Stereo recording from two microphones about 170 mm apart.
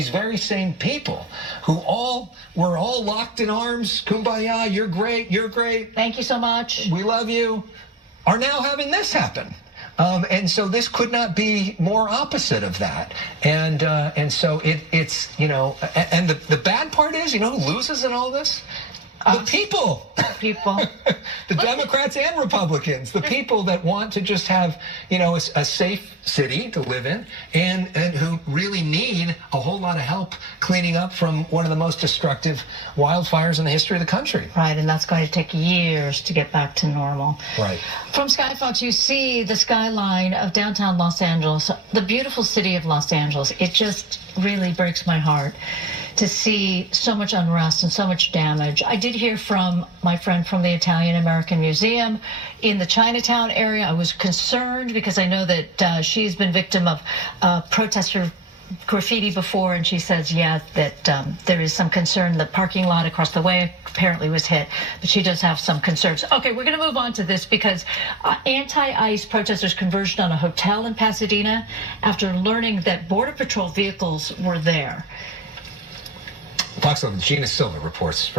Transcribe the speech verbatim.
These very same people who all were all locked in arms, kumbaya, you're great, you're great. Thank you so much. We love you, are now having this happen. Um, and so this could not be more opposite of that. And uh, and so it it's, you know, and the, the bad part is, you know who loses in all this? The people. People. The Democrats and Republicans. The people that want to just have, you know, a, a safe city to live in and, and who really need a whole lot of help cleaning up from one of the most destructive wildfires in the history of the country. Right, and that's going to take years to get back to normal. Right. From Sky Fox, you see the skyline of downtown Los Angeles, the beautiful city of Los Angeles. It just really breaks my heart to see so much unrest and so much damage. I did hear from my friend from the Italian American Museum in the Chinatown area. I was concerned because I know that uh, she's been victim of uh, protester graffiti before, and she says, yeah, that um, there is some concern. The parking lot across the way apparently was hit, but she does have some concerns. Okay, we're going to move on to this because uh, anti-ICE protesters converged on a hotel in Pasadena after learning that Border Patrol vehicles were there. Fox eleven, Gina Silva reports.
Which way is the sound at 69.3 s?
40° right (ahead or behind).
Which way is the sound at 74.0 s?
50° right (ahead or behind).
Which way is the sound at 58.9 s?
20° right (ahead or behind).